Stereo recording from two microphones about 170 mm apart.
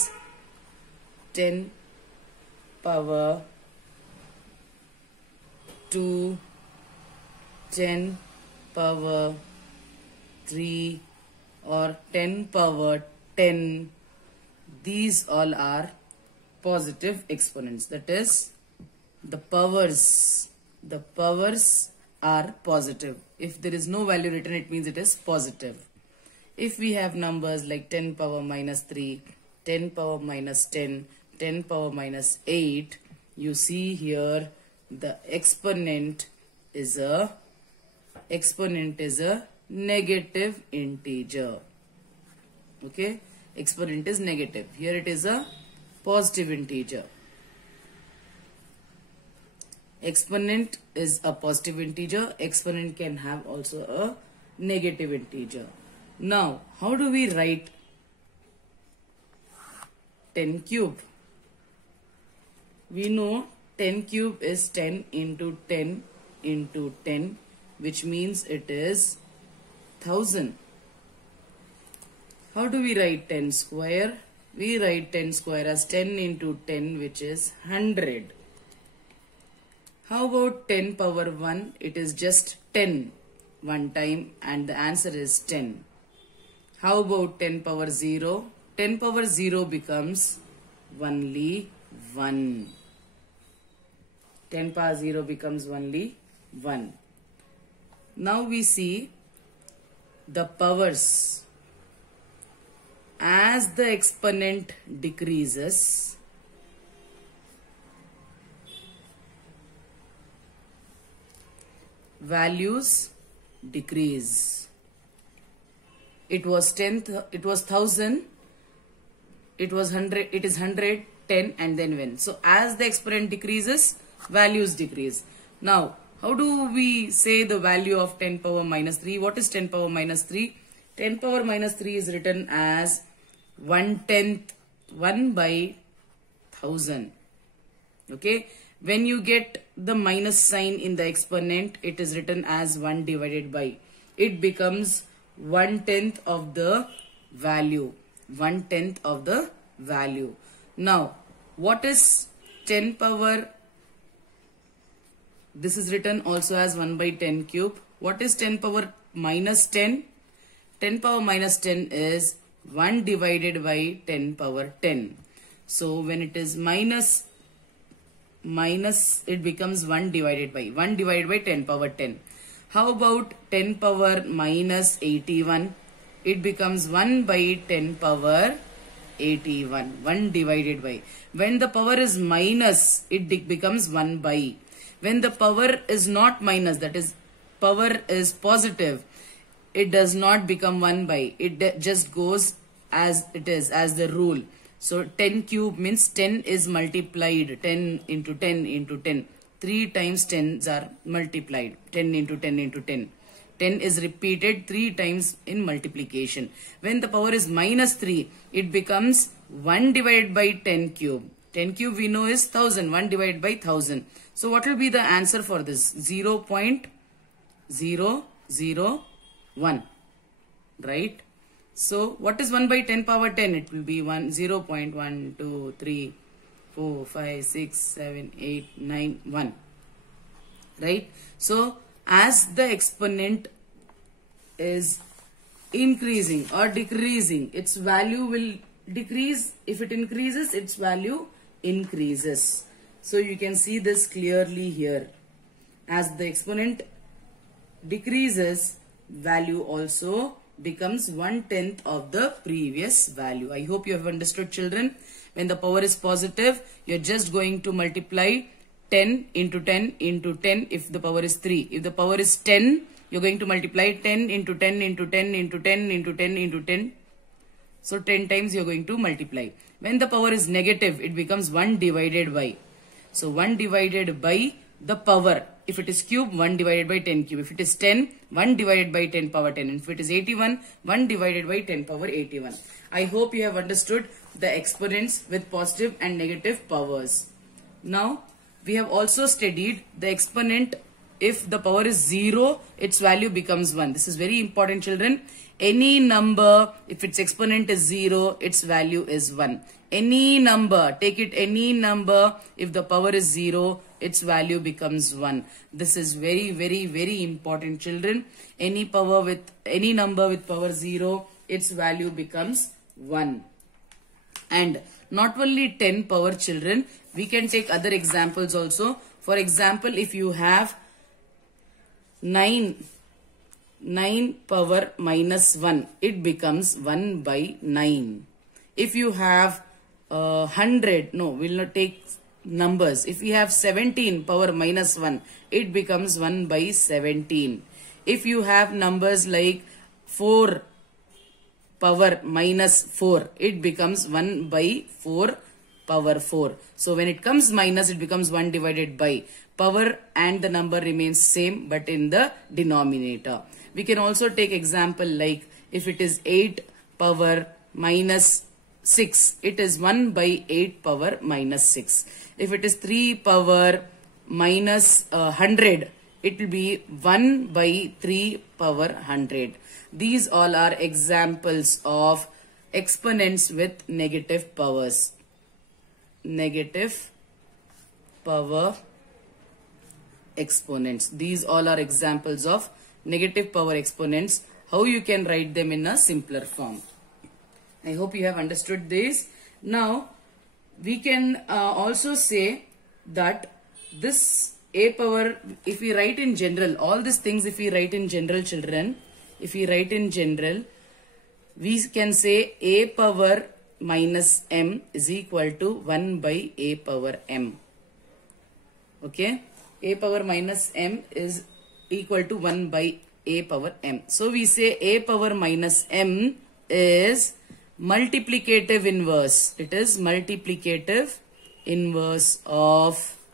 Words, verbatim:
ten power two, ten power three or ten power ten. These all are positive exponents. That is, the powers, the powers are positive. If there is no value written, it means it is positive. If we have numbers like ten power minus three, ten power minus ten, ten power minus eight, you see here the exponent is a exponent is a negative integer. Okay, exponent is negative. Here it is a positive integer. Exponent is a positive integer. Exponent can have also a negative integer. Now, how do we write ten cube? We know ten cube is ten into ten into ten, which means it is one thousand. How do we write ten square? We write ten square as ten into ten, which is one hundred. How about ten power one? It is just ten one time and the answer is ten. How about ten power zero? ten power zero becomes only one. ten power zero becomes only one. Now we see the powers. As the exponent decreases, values decrease. It was ten, it was thousand, it was hundred, it is hundred, ten, and then when. So as the exponent decreases, values decrease. Now, how do we say the value of ten power minus three? What is ten power minus three? ten power minus three is written as one tenth, one by thousand. Okay. When you get the minus sign in the exponent, it is written as one divided by. It becomes one tenth of the value. one tenth of the value. Now, what is ten power? This is written also as one by ten cube. What is ten power minus ten? ten power minus ten is one divided by ten power ten. So when it is minus, minus, it becomes one divided by, one divided by ten power ten. How about ten power minus eighty-one? It becomes one by ten power eighty-one, one divided by. When the power is minus, it becomes one by. When the power is not minus, that is power is positive, it does not become one by. It just goes as it is, as the rule. So ten cube means ten is multiplied, ten into ten into ten. three times tens are multiplied, ten into ten into ten. ten is repeated three times in multiplication. When the power is minus three, it becomes one divided by ten cube. ten cube we know is one thousand, one divided by one thousand. So what will be the answer for this? zero point zero zero one. right? So what is one by ten power ten? It will be one, zero point one, two, three, four, five, six, seven, eight, nine, one, right? So as the exponent is increasing or decreasing, its value will decrease. If it increases, its value increases. So you can see this clearly here. As the exponent decreases, value also becomes one-tenth of the previous value. I hope you have understood, children. When the power is positive, you're just going to multiply ten into ten into ten if the power is three. If the power is ten, you're going to multiply ten into ten into ten into ten into ten into ten. So ten times you're going to multiply. When the power is negative, it becomes one divided by. So one divided by the power. If it is cube, one divided by ten cube. If it is ten, one divided by ten power ten. And if it is eighty-one, one divided by ten power eighty-one. I hope you have understood the exponents with positive and negative powers. Now, we have also studied the exponent. If the power is zero, its value becomes one. This is very important, children. Any number, if its exponent is zero, its value is one. Any number, take it any number, if the power is zero, its value becomes one. This is very, very, very important, children. Any power with, any number with power zero, its value becomes one. And not only ten power, children, we can take other examples also. For example, if you have nine, nine power minus one, it becomes one by nine. If you have uh, one hundred, no, we will not take numbers. If we have seventeen power minus one, it becomes one by seventeen. If you have numbers like four power minus four, it becomes one by four power four. So when it comes minus, it becomes one divided by. Power and the number remains same, but in the denominator. We can also take example like if it is eight power minus six, it is one by eight power minus six. If it is three power minus uh, one hundred, it will be one by three power one hundred. These all are examples of exponents with negative powers. Negative power exponents. These all are examples of negative power exponents. How you can write them in a simpler form. I hope you have understood this. Now, we can uh, also say that this a power, if we write in general, all these things if we write in general, children, if we write in general, we can say a power minus m is equal to one by a power m. Okay. A power minus m is equal to one by a power m. So we say a power minus m is multiplicative inverse. It is multiplicative inverse of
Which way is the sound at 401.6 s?
50° right (ahead or behind).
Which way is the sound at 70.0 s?
55° right (ahead or behind).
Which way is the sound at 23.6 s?
60° right (ahead or behind).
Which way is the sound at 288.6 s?
60° right (ahead or behind).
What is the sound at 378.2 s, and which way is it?
Speech, 50° right (ahead or behind).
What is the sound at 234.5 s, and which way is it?
Speech, 55° right (ahead or behind).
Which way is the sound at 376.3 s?
50° right (ahead or behind).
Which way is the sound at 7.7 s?
55° right (ahead or behind).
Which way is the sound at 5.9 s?
50° right (ahead or behind).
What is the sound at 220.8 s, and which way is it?
Speech, 65° right (ahead or behind).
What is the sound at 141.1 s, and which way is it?
Speech, 60° right (ahead or behind).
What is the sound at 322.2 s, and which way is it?
A woman's voice, 45° right (ahead or behind).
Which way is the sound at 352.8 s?
55° right (ahead or behind).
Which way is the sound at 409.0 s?
50° right (ahead or behind).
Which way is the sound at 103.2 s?
55° right (ahead or behind).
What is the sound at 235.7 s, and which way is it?
Speech, 65° right (ahead or behind).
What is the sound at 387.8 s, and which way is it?
Speech, 55° right (ahead or behind).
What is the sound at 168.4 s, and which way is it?
A man's voice, 55° right (ahead or behind).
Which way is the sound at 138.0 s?
65° right (ahead or behind).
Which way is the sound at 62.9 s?
50° right (ahead or behind).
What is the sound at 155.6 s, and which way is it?
Speech, 60° right (ahead or behind).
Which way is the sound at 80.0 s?
60° right (ahead or behind).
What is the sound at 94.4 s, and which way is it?
Speech, 55° right (ahead or behind).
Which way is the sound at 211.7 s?
65° right (ahead or behind).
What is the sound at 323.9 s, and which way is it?
A woman's voice, 45° right (ahead or behind).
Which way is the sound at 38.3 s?
55° right (ahead or behind).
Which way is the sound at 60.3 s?
55° right (ahead or behind).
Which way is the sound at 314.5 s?
60° right (ahead or behind).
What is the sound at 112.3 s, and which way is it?
Speech, 60° right (ahead or behind).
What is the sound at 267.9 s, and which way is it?
Speech, 55° right (ahead or behind).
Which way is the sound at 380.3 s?
50° right (ahead or behind).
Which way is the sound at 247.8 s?
60° right (ahead or behind).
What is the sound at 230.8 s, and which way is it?
Speech, 65° right (ahead or behind).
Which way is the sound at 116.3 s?
60° right (ahead or behind).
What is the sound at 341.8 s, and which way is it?
A woman's voice, 50° right (ahead or behind).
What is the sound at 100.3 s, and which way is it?
Speech, 55° right (ahead or behind).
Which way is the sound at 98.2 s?
60° right (ahead or behind).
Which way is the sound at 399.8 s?
50° right (ahead or behind).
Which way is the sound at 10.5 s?
55° right (ahead or behind).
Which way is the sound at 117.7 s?
60° right (ahead or behind).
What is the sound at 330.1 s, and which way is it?
A woman's voice, 50° right (ahead or behind).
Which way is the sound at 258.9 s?
55° right (ahead or behind).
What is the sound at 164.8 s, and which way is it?
A man's voice, 60° right (ahead or behind).